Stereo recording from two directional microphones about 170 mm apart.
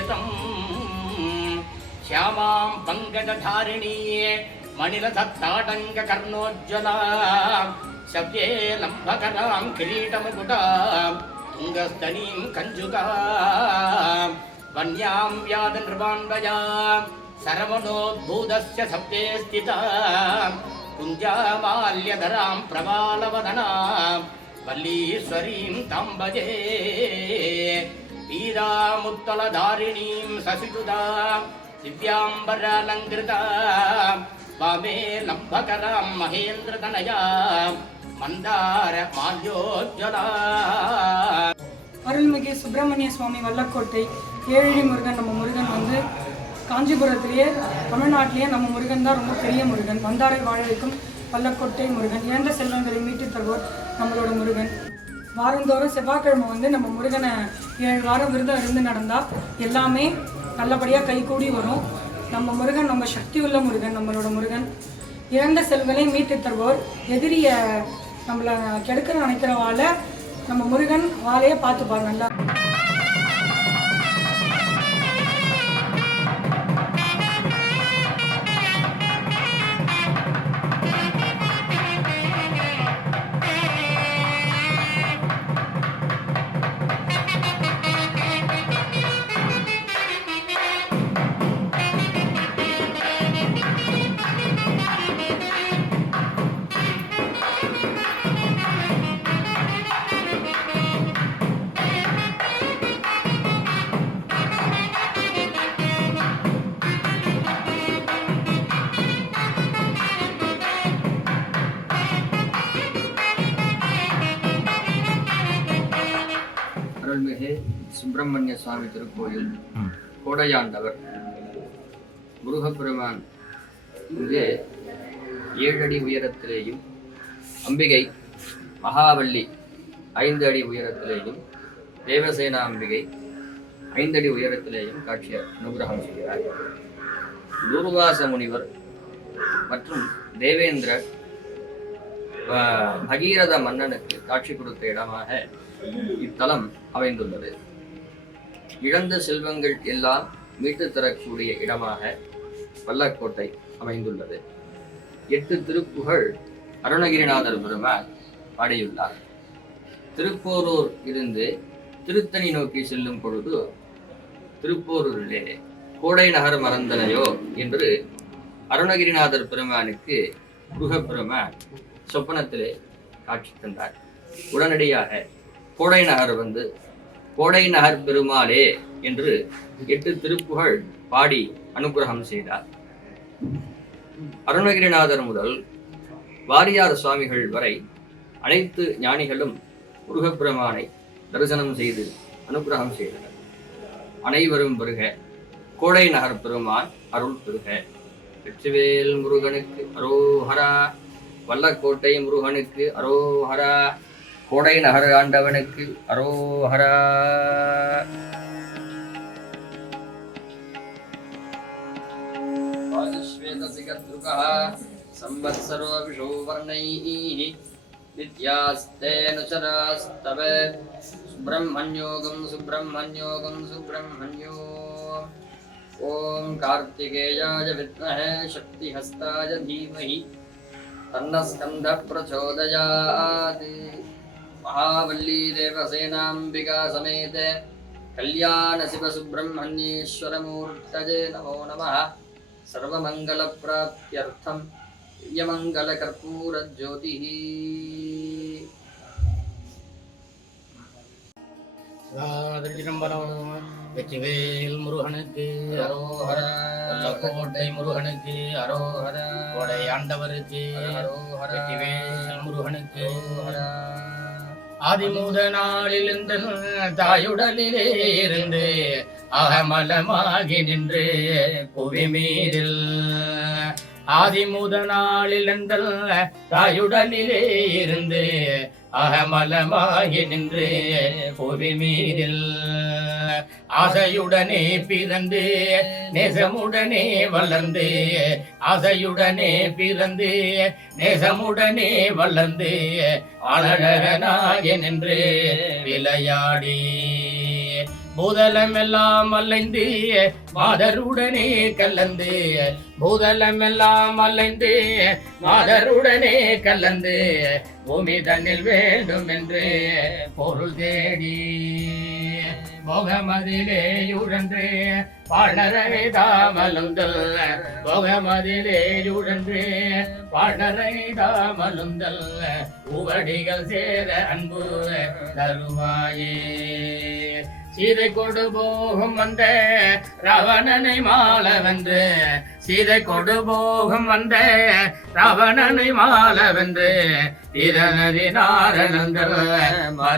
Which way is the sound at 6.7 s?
5° left (ahead or behind).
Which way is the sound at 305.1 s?
45° left (ahead or behind).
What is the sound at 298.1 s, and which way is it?
Mantra, centre (ahead or behind).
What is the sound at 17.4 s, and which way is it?
Speech, 10° left (ahead or behind).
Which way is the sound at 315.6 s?
70° left (ahead or behind).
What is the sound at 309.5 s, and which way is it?
Speech, 70° left (ahead or behind).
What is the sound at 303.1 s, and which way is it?
Speech, 35° left (ahead or behind).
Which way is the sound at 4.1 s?
5° left (ahead or behind).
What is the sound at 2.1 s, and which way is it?
Music, 5° left (ahead or behind).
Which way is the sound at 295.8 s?
Centre (ahead or behind).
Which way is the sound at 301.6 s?
15° left (ahead or behind).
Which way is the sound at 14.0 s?
5° left (ahead or behind).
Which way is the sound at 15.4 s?
5° left (ahead or behind).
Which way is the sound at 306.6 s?
65° left (ahead or behind).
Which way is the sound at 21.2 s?
5° left (ahead or behind).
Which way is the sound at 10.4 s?
5° left (ahead or behind).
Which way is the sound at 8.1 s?
10° left (ahead or behind).